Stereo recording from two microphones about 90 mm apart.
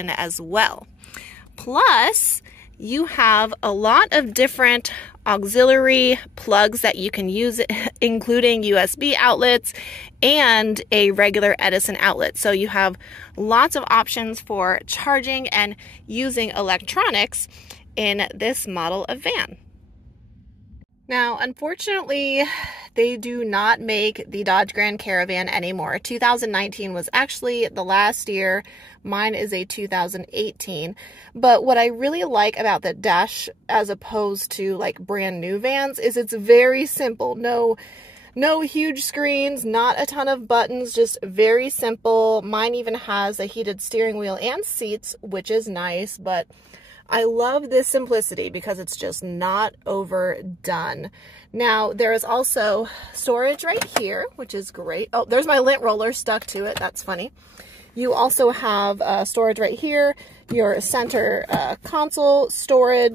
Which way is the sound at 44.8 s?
60° right (ahead or behind).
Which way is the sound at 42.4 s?
60° right (ahead or behind).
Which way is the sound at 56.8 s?
40° right (ahead or behind).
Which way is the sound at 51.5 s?
35° right (ahead or behind).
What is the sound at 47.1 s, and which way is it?
Speech, 35° right (ahead or behind).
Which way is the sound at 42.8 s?
50° right (ahead or behind).